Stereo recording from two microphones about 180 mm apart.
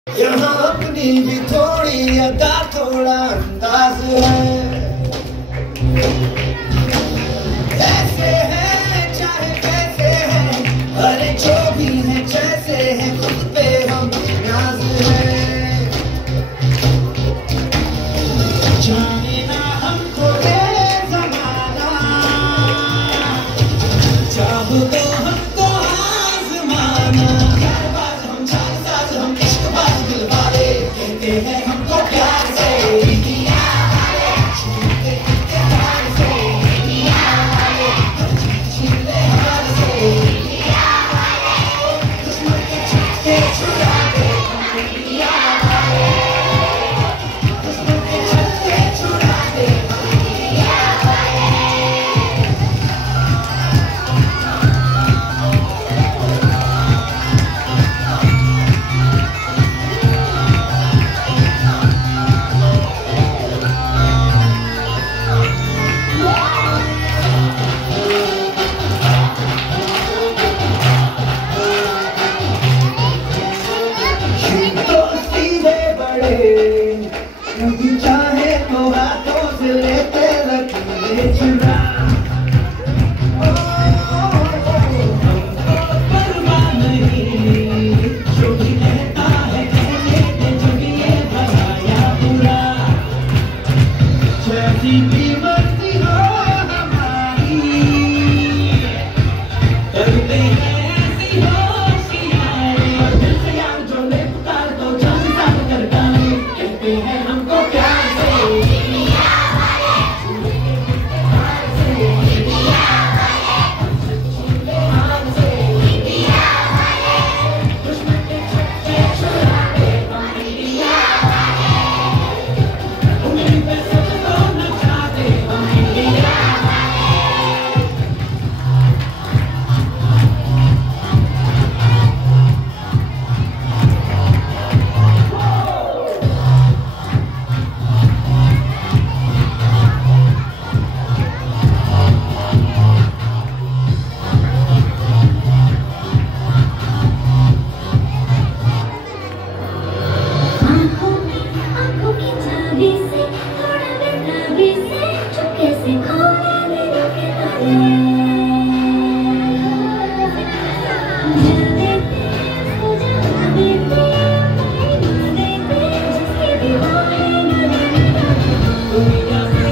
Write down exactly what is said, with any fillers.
यहाँ अपनी भी थोड़ी अदा थोड़ा अंदाज है, कैसे है चाहे कैसे है, अरे जो भी है जैसे है खुद पे हम नाज है। जाने ना हमको ये ज़माना, चाहो तो हमको आज़माना, ख्यालबाज़ हम चालबाज़ हम इश्क़बाज़ दिलवाले, कहते हैं हमको प्यार से दिया वाले, छूते कितने प्यार से दिया वाले, हम छीन ले हार से दिया वाले, दुश्मन के छक्के छुड़ा दे हम दिया वाले, दुश्मन के छक्के छुड़ा दे हम दिया वाले। कभी चाहे तो हाथों से लेते लकीरें चुरा, हमको परवाह नहीं जो भी कहता है कहने दे, जब ये भला या बुरा, जैसी भी मर्जी हो हमारी, करते हैं ऐसी होशियारी, और दिल से यार जो ले पुकार तो जान साथ कर गाने, कहते हैं हमको प्यार से दिया वाले, प्यार से दिया वाले, छूते हाथ से दिया वाले, दुश्मन के छक्के छुड़ा दे हम दिया वाले, उम्मीद पे सबको नचा दे हम दिया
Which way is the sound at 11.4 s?
40° left (ahead or behind).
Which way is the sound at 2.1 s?
40° left (ahead or behind).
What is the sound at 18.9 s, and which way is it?
Music, 35° left (ahead or behind).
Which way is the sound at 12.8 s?
80° left.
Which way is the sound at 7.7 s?
35° left (ahead or behind).